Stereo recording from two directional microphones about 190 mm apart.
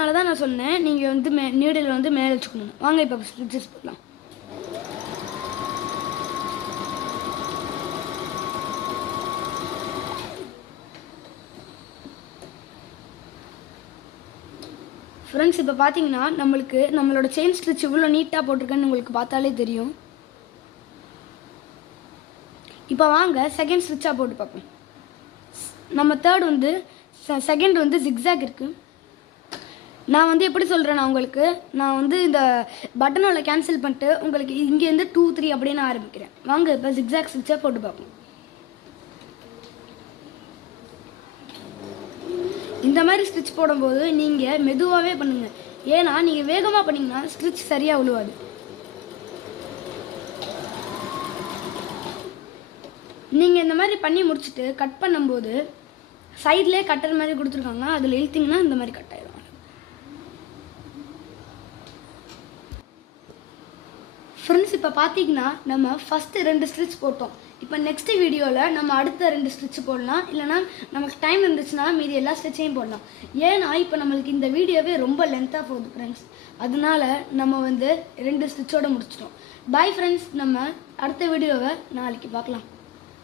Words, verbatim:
அதனால தான் நான் சொன்னேன் நீங்கள் வந்து மே நீடில் வந்து மேலே வச்சுக்கணும். வாங்க இப்போ ஸ்டிச்சஸ் போடலாம். ஃப்ரெண்ட்ஸ் இப்போ பார்த்தீங்கன்னா நம்மளுக்கு நம்மளோட செயின் ஸ்டிச் இவ்வளோ நீட்டாக போட்டிருக்கேன்னு உங்களுக்கு பார்த்தாலே தெரியும். இப்போ வாங்க செகண்ட் ஸ்டிச்சாக போட்டு பார்ப்போம். நம்ம தேர்ட் வந்து செகண்ட் வந்து ஜிக்ஸாக் இருக்குது. நான் வந்து எப்படி சொல்கிறேன்னா உங்களுக்கு நான் வந்து இந்த பட்டனோட கேன்சல் பண்ணிட்டு உங்களுக்கு இங்கேருந்து டூ த்ரீ அப்படின்னு ஆரம்பிக்கிறேன். வாங்க இப்போ ஜிக்ஸாக் ஸ்டிச்சாக போட்டு பார்ப்போம். இந்த மாதிரி ஸ்டிச் போடும்போது நீங்கள் மெதுவாகவே பண்ணுங்கள். ஏன்னா நீங்கள் வேகமாக பண்ணிங்கன்னா ஸ்டிச் சரியாக விழுவாது. நீங்கள் இந்த மாதிரி பண்ணி முடிச்சுட்டு கட் பண்ணும்போது சைட்லேயே கட்டர் மாதிரி கொடுத்துருக்காங்க, அதில் இழுத்திங்கன்னா இந்த மாதிரி கட் ஆயிடும். ஃப்ரெண்ட்ஸ் இப்போ பார்த்தீங்கன்னா நம்ம ஃபஸ்ட்டு ரெண்டு ஸ்டிச் போட்டோம். இப்போ நெக்ஸ்ட் வீடியோவில் நம்ம அடுத்த ரெண்டு ஸ்டிச் போடலாம், இல்லைனா நமக்கு டைம் இருந்துச்சுன்னா மீதி எல்லா ஸ்டிச்சையும் போடலாம். ஏன்னா இப்போ நம்மளுக்கு இந்த வீடியோவே ரொம்ப லென்த்தாக போகுது ஃப்ரெண்ட்ஸ், அதனால நம்ம வந்து ரெண்டு ஸ்டிச்சோடு முடிச்சிட்டோம். பாய் ஃப்ரெண்ட்ஸ், நம்ம அடுத்த வீடியோவை நாளைக்கு பார்க்கலாம்.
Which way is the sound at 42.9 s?
40° left (ahead or behind).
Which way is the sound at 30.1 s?
35° left (ahead or behind).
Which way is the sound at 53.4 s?
45° left (ahead or behind).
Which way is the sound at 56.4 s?
45° left (ahead or behind).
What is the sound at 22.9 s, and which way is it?
A woman's voice, 30° left (ahead or behind).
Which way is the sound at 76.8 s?
45° left (ahead or behind).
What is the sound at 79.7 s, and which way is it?
A woman's voice, 45° left (ahead or behind).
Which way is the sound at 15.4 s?
40° left (ahead or behind).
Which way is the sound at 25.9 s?
20° left (ahead or behind).